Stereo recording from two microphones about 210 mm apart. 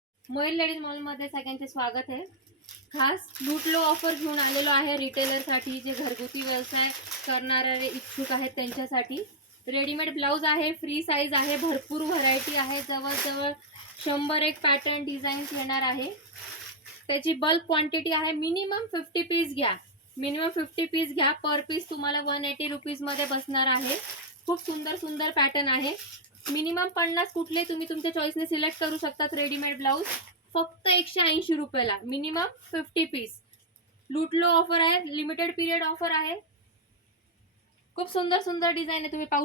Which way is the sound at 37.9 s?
25° left (ahead or behind).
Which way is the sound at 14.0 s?
25° left (ahead or behind).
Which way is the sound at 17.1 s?
25° left (ahead or behind).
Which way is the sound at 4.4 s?
20° left (ahead or behind).